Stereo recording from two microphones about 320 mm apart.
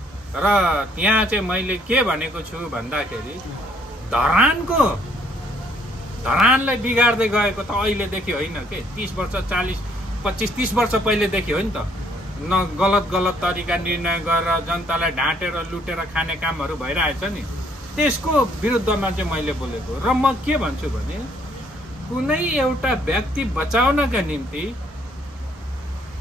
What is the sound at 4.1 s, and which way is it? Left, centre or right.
A man's voice, centre.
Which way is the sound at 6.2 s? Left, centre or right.
Centre.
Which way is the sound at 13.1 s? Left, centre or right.
Centre.